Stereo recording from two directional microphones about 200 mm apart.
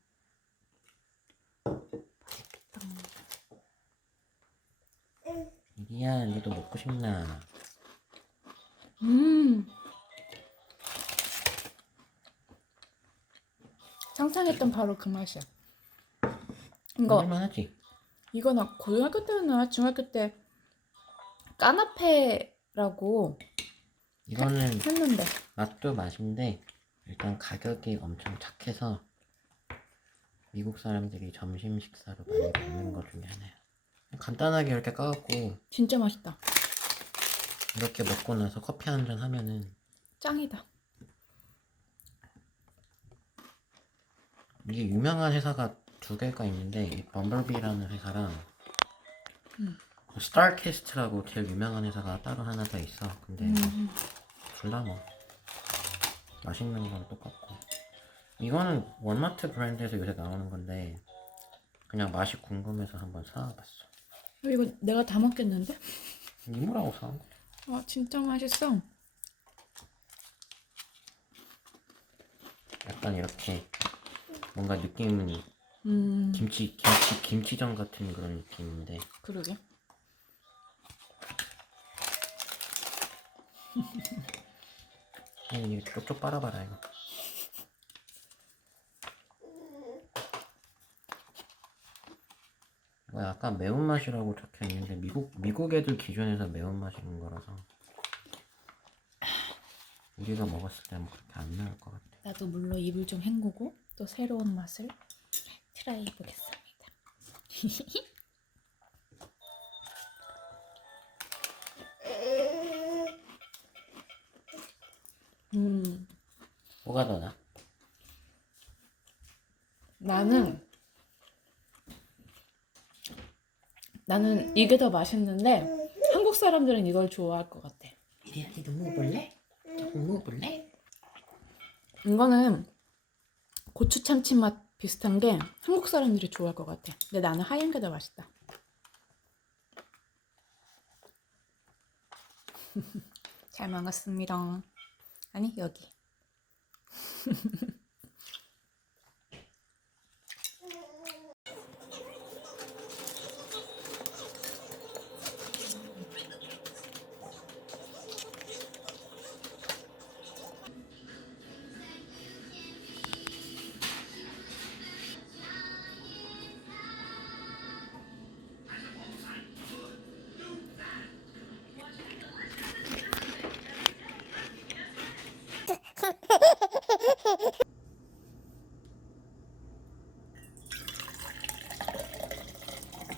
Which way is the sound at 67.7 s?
45° left (ahead or behind).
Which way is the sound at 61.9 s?
5° left (ahead or behind).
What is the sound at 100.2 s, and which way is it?
Speech, 10° left (ahead or behind).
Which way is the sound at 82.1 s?
10° right (ahead or behind).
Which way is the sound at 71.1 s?
5° left (ahead or behind).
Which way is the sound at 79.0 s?
20° left (ahead or behind).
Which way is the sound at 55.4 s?
10° right (ahead or behind).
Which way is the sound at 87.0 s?
35° left (ahead or behind).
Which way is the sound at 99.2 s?
35° left (ahead or behind).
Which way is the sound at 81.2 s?
10° left (ahead or behind).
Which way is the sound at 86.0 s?
10° left (ahead or behind).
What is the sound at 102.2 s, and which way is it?
Speech, 35° left (ahead or behind).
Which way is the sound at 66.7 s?
10° left (ahead or behind).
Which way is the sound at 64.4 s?
40° left (ahead or behind).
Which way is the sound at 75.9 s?
20° left (ahead or behind).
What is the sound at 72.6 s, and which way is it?
Crumpling, 5° left (ahead or behind).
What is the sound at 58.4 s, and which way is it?
Speech, 10° left (ahead or behind).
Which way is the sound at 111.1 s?
10° right (ahead or behind).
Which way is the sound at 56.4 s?
10° left (ahead or behind).